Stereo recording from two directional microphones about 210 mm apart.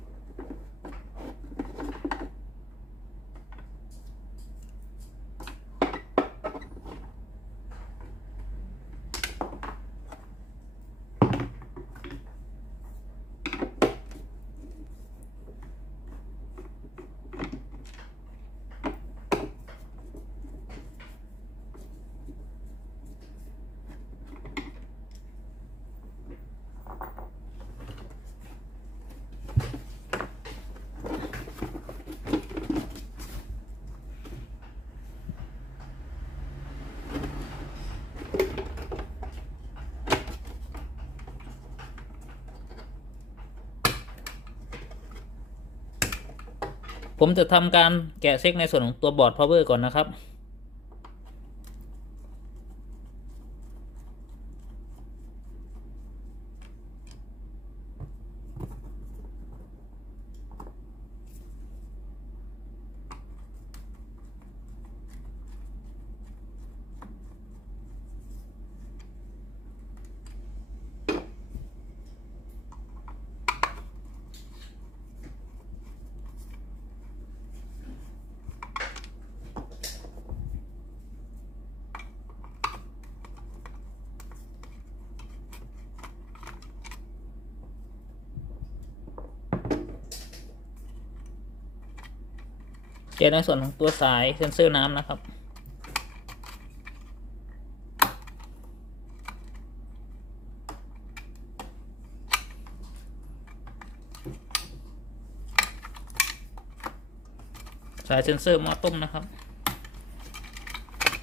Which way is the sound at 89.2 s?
20° right (ahead or behind).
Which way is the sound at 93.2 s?
25° left (ahead or behind).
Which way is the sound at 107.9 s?
40° left (ahead or behind).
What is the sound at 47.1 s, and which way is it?
Speech, 25° left (ahead or behind).